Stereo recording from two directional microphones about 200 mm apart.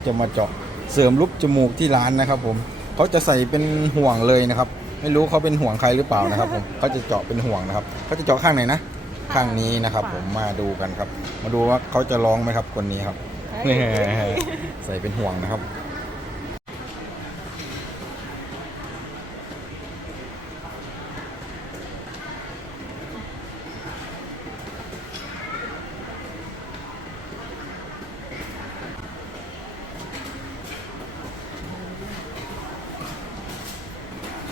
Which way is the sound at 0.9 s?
15° right (ahead or behind).